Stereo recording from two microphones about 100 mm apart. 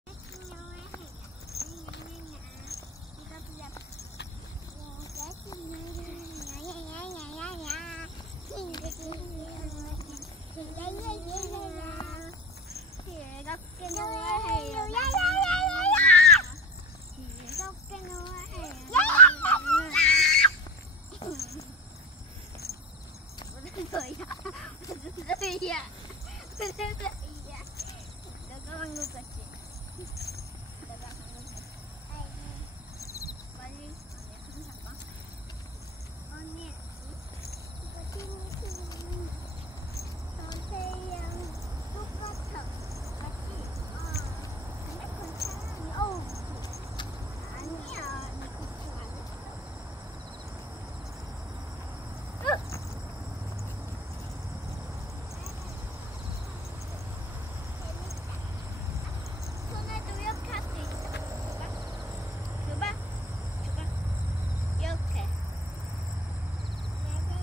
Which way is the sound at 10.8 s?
15° left (ahead or behind).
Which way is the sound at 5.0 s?
35° left (ahead or behind).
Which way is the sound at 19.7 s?
5° left (ahead or behind).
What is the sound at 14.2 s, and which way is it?
Music, 10° left (ahead or behind).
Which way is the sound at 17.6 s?
Centre (ahead or behind).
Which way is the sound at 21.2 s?
90° left.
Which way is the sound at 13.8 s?
30° left (ahead or behind).